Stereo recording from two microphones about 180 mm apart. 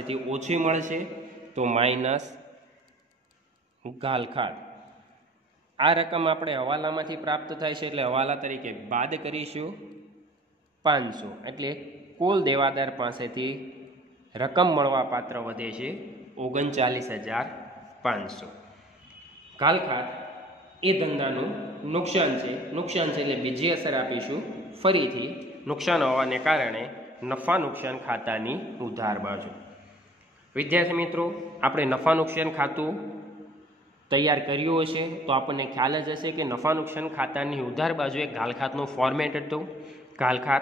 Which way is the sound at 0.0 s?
35° right (ahead or behind).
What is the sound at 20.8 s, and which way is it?
A man's voice, 30° right (ahead or behind).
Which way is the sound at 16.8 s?
15° right (ahead or behind).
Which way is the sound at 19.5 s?
25° right (ahead or behind).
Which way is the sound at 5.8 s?
30° right (ahead or behind).